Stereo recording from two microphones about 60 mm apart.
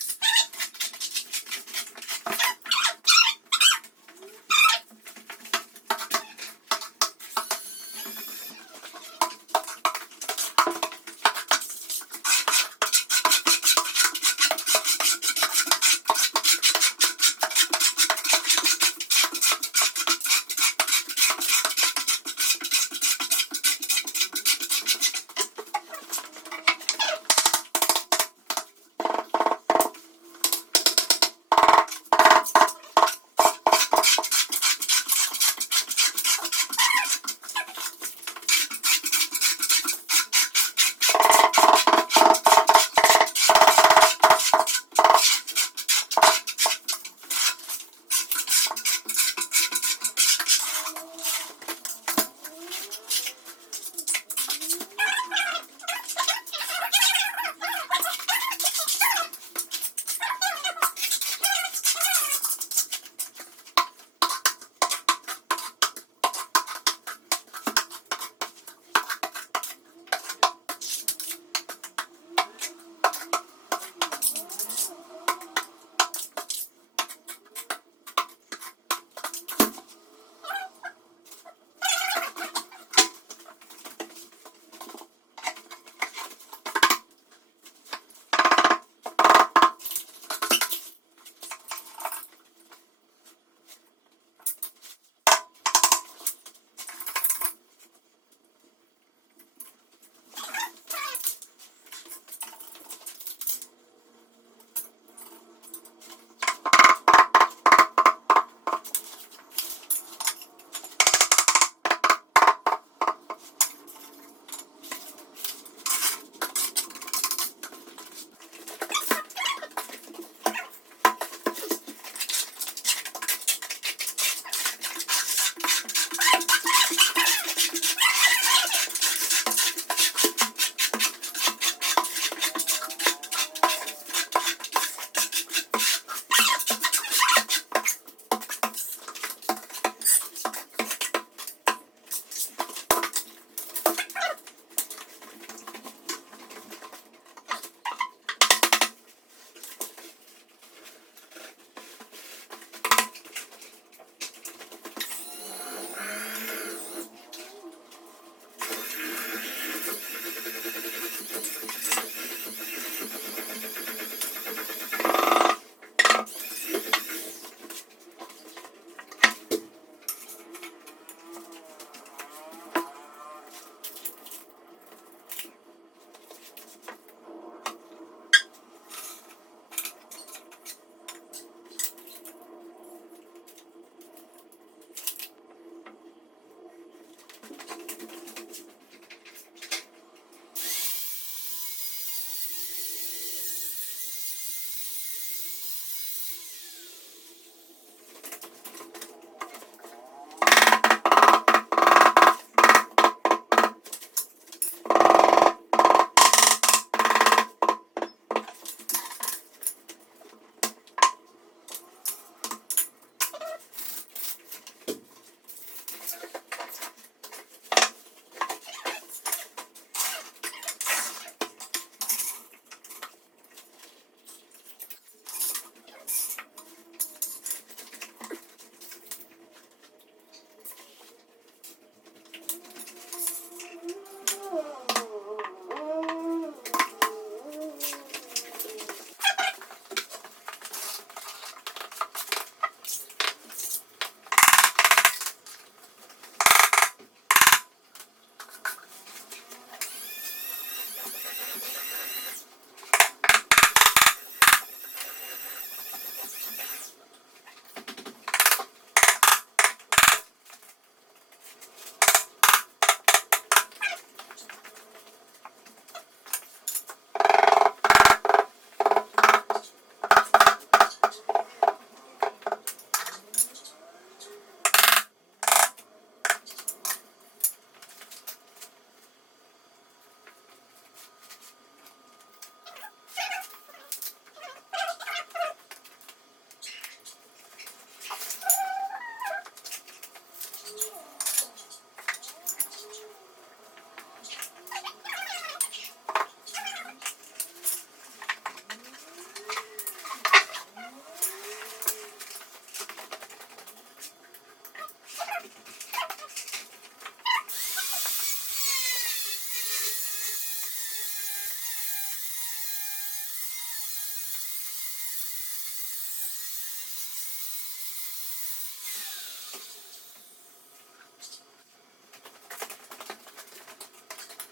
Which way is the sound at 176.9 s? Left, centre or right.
Centre.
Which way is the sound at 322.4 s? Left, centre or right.
Centre.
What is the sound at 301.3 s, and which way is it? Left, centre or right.
Bird, centre.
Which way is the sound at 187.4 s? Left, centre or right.
Centre.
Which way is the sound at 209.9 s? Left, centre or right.
Centre.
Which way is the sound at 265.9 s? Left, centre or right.
Centre.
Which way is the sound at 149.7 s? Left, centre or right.
Centre.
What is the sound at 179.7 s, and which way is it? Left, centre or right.
Cutlery, centre.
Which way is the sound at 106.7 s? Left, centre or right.
Centre.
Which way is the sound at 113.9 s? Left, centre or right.
Centre.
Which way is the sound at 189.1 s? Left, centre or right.
Centre.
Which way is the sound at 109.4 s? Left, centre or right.
Left.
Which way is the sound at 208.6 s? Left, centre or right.
Centre.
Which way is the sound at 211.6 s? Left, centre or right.
Centre.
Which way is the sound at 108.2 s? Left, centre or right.
Centre.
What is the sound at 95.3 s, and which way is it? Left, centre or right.
Percussion, centre.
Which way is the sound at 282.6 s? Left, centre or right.
Centre.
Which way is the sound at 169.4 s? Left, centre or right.
Centre.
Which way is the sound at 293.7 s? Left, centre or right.
Centre.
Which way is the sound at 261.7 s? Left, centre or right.
Centre.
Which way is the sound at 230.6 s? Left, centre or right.
Centre.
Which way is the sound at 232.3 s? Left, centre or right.
Centre.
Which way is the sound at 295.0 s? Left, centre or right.
Centre.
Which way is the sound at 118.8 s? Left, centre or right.
Centre.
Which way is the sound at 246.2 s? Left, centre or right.
Centre.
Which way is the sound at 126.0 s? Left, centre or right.
Centre.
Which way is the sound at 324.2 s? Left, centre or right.
Centre.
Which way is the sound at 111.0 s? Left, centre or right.
Centre.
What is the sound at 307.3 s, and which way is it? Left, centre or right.
Wood, centre.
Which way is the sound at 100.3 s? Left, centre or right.
Left.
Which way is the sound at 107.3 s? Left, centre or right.
Centre.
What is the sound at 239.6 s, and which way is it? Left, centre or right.
Dishes, centre.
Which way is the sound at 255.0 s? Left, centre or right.
Centre.